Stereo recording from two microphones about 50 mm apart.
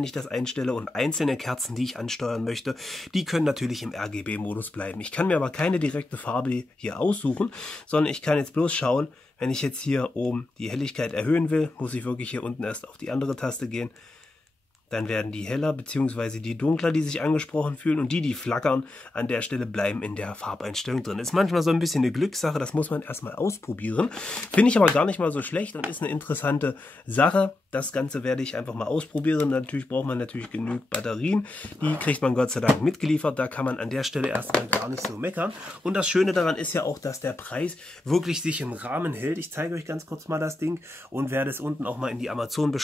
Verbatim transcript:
wenn ich das einstelle, und einzelne Kerzen, die ich ansteuern möchte, die können natürlich im R G B-Modus bleiben. Ich kann mir aber keine direkte Farbe hier aussuchen, sondern ich kann jetzt bloß schauen, wenn ich jetzt hier oben die Helligkeit erhöhen will, muss ich wirklich hier unten erst auf die andere Taste gehen. Dann werden die heller bzw. die dunkler, die sich angesprochen fühlen, und die, die flackern, an der Stelle bleiben in der Farbeinstellung drin. Ist manchmal so ein bisschen eine Glückssache, das muss man erstmal ausprobieren. Finde ich aber gar nicht mal so schlecht und ist eine interessante Sache. Das Ganze werde ich einfach mal ausprobieren. Natürlich braucht man natürlich genügend Batterien. Die kriegt man Gott sei Dank mitgeliefert. Da kann man an der Stelle erstmal gar nicht so meckern. Und das Schöne daran ist ja auch, dass der Preis wirklich sich im Rahmen hält. Ich zeige euch ganz kurz mal das Ding und werde es unten auch mal in die Amazon-Beschreibung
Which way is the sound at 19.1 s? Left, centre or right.
Left.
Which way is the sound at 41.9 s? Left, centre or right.
Centre.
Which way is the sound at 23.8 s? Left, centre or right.
Left.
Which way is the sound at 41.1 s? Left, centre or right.
Right.